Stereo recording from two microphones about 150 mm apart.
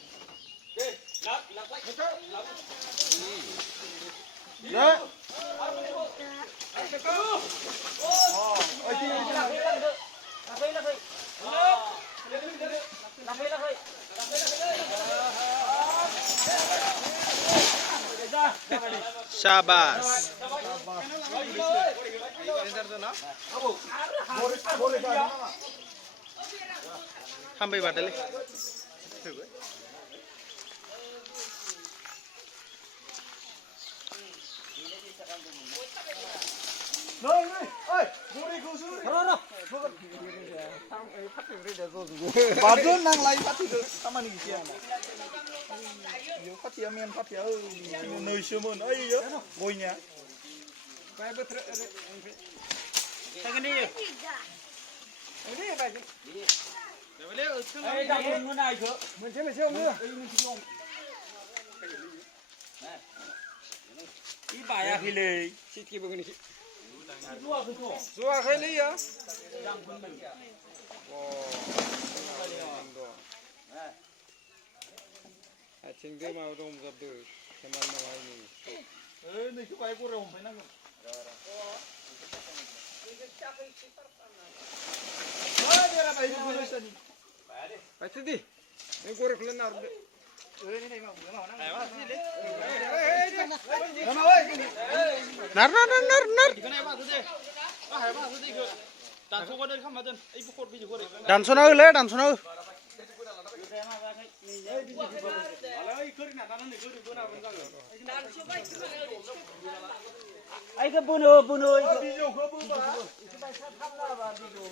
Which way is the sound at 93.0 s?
50° left (ahead or behind).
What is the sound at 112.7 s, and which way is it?
Speech, 70° left (ahead or behind).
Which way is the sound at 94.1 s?
70° left (ahead or behind).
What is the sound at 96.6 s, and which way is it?
Speech, 45° right (ahead or behind).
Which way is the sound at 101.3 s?
5° right (ahead or behind).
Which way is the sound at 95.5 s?
Centre (ahead or behind).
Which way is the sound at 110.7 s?
70° left (ahead or behind).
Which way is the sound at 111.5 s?
30° left (ahead or behind).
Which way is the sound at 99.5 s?
45° right (ahead or behind).